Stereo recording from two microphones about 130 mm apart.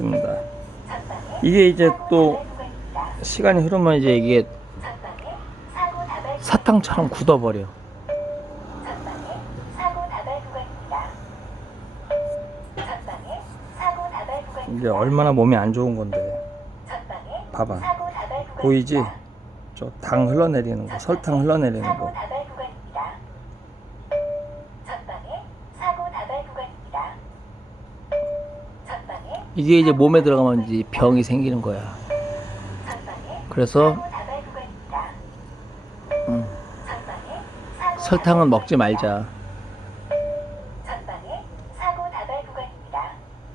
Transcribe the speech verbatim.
이게 이제 또 시간이 흐르면 이제 이게 사탕처럼 굳어버려. 이게 얼마나 몸에 안 좋은 건데. 봐봐, 보이지? 저 당 흘러내리는 거, 설탕 흘러내리는 거. 이게 이제 몸에 들어가면 이제 병이 생기는 거야. 그래서 음, 설탕은 먹지 말자.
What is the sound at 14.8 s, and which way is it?
Speech, 20° right (ahead or behind).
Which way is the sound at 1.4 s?
20° right (ahead or behind).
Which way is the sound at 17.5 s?
25° right (ahead or behind).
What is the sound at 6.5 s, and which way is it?
Speech, centre (ahead or behind).